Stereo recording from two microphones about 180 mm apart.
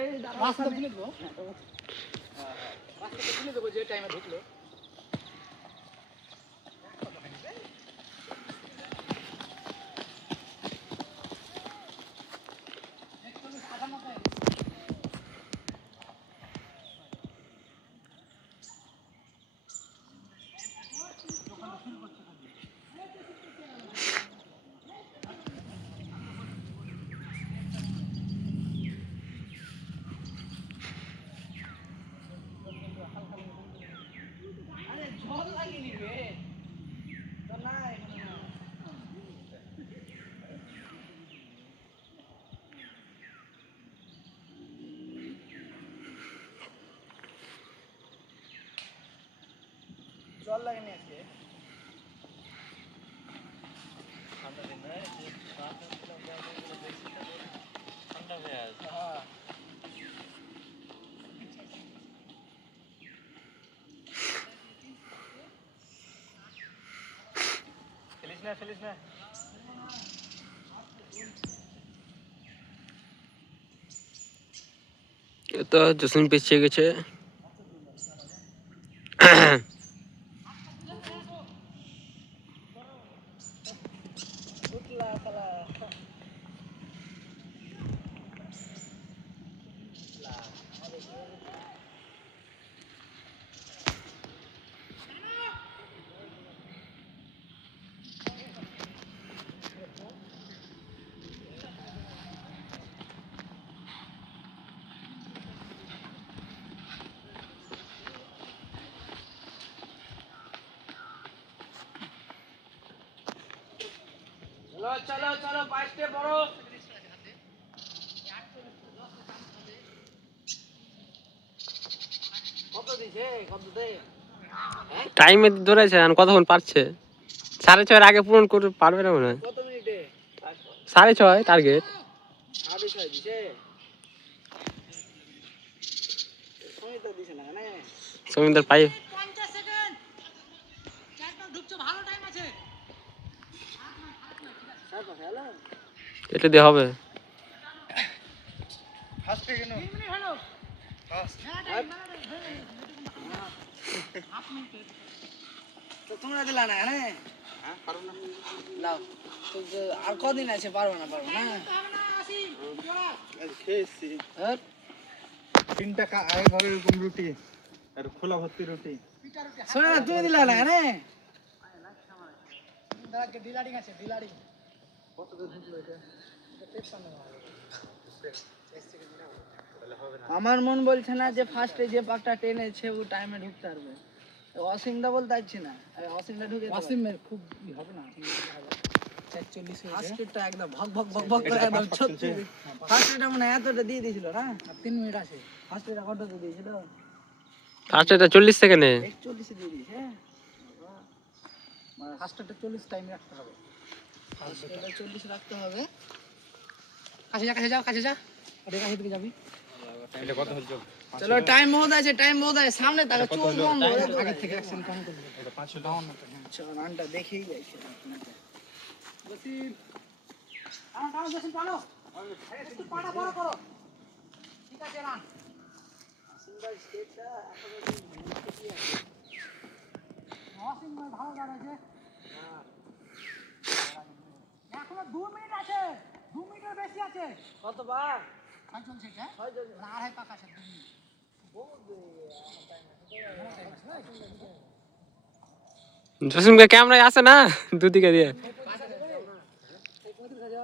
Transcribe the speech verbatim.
রাস্তা তুলে দেবো, রাস্তা তুলে দেবো যে টাইমে ঢুকলো। জল লাগেনি আজকে, ঠান্ডা দিন না, ঠান্ডা হয়ে আছে। হ্যাঁ ফেলিস না ফেলিস না। তো জসিম পিছিয়ে গেছে। चलो चलो चलो पाँचटे बड़ो কত দিছে কত দে টাইমে ধরেছে আর কতক্ষণ পারছে সাড়ে ছয় এর আগে পূরণ করতে পারবে না মনে হয়। কত মিনিটে? সাড়ে ছয় টার্গেট। সাড়ে ছয় দিছে সমিতা দিছে না মানে সমিতার পাই পঞ্চাশ সেকেন্ড চার পাঁচ ঢুকছো ভালো টাইম আছে। এটা দিয়ে হবে ফার্স্টে কেন তিন মিনিট হলো ফার্স্ট হাফ মিনিট তো তোমরা দিলা না না হ্যাঁ পারো না লাও তো আর কতদিন আছে পারবে না পারবে না হবে না আসি বড়া খেয়েছি হ্যাঁ তিনটা কা আই ভাবে এরকম রুটি আর খোলা ভর্তি রুটি পিটা রুটি শোনা তুমি দিলা না না দাকে ডিলাডিং আছে ডিলাডিং কত দূর ঢুকলো এটা টেপসানো আমার মন বলছে না যে ফার্স্টে যে পাকটা টেনেছে ও টাইমে ঢুকতে পারবে। অসীমদা বলতে পারছি না, অসীমদা ঢুকে অসীমের খুব হবে না চারচল্লিশ হয়ে ফার্স্টটা একদম ভক ভক ভক ভক করে একদম ছত্রিশ ফার্স্টটা মানে এতটা দিয়ে দিয়েছিল না তিন মিনিট আছে ফার্স্টটা কত দিয়ে দিয়েছিল ফার্স্টটা চল্লিশ সেকেন্ডে একচল্লিশ দিয়ে দিয়েছে মানে ফার্স্টটা চল্লিশ টাইম রাখতে হবে ফার্স্টটা চল্লিশ রাখতে হবে। কাছে যা কাছে যাও কাছে যা আরে কাছে দিকে যাবি এটা কত হল চলো টাইম বহুত আছে টাইম বহুত আছে সামনে তাকে চোখ বন্ধ আগে থেকে অ্যাকশন কম করবে এটা পাঁচশো ডাউন চলো রানটা দেখেই যাইছে বসির আ ডাউন বসির পালো একটু পাটা বড় করো ঠিক আছে রান সিঙ্গেল স্টেটটা আসলে কি আছে নসিং ভালো দাঁড়াছে হ্যাঁ এখনো দুই মিনিট আছে দুই মিনিটের বেশি আছে কতবার ছয় চলছে এটা ছয় চলছে না আড়াই পাক আছে দুই মিনিট বহুত আমার টাইম আছে জসিম কে ক্যামেরায় আছে না দুদিকে দিয়ে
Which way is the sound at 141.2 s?
30° left (ahead or behind).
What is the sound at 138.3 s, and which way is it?
Speech, 5° left (ahead or behind).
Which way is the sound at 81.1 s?
Centre (ahead or behind).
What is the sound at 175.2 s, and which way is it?
Speech, 35° right (ahead or behind).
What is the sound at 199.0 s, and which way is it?
Speech, 20° right (ahead or behind).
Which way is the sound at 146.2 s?
10° left (ahead or behind).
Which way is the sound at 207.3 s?
70° left (ahead or behind).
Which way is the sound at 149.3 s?
55° left (ahead or behind).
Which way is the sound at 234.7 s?
5° right (ahead or behind).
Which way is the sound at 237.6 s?
35° right (ahead or behind).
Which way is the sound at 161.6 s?
50° right (ahead or behind).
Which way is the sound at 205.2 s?
40° left (ahead or behind).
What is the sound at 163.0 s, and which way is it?
Speech, 35° right (ahead or behind).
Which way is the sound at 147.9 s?
80° left.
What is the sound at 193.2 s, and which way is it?
A man's voice, 30° right (ahead or behind).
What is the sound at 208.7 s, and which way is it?
Speech, 10° left (ahead or behind).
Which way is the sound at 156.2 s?
45° left (ahead or behind).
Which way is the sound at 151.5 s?
5° left (ahead or behind).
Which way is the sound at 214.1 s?
55° left (ahead or behind).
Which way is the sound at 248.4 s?
60° right (ahead or behind).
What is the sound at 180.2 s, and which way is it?
A man's voice, 60° right (ahead or behind).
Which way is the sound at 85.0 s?
40° right (ahead or behind).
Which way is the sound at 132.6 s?
45° right (ahead or behind).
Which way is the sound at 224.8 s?
Centre (ahead or behind).